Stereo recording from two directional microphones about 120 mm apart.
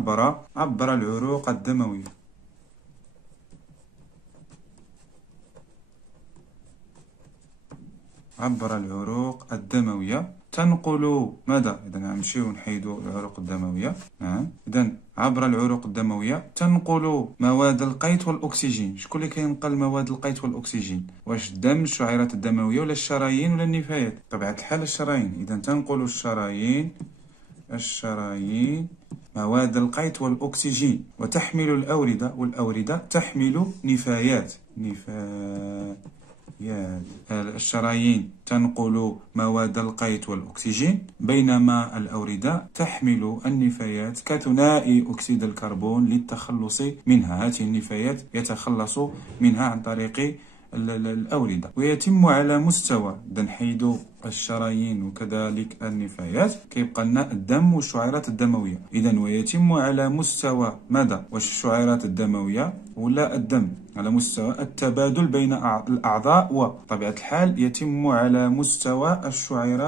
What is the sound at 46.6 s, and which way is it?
Speech, 25° left (ahead or behind).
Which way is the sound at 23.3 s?
10° left (ahead or behind).